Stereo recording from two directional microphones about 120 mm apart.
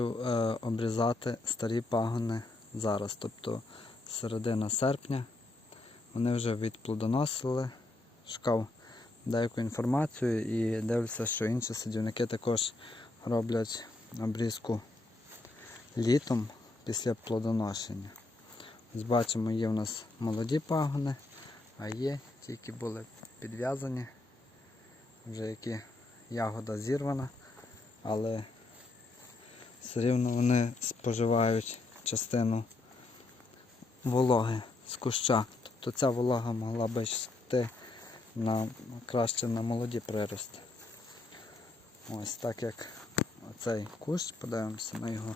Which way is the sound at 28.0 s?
40° left (ahead or behind).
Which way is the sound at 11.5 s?
25° left (ahead or behind).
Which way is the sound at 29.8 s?
70° left (ahead or behind).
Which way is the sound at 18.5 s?
50° left (ahead or behind).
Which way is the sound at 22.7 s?
20° left (ahead or behind).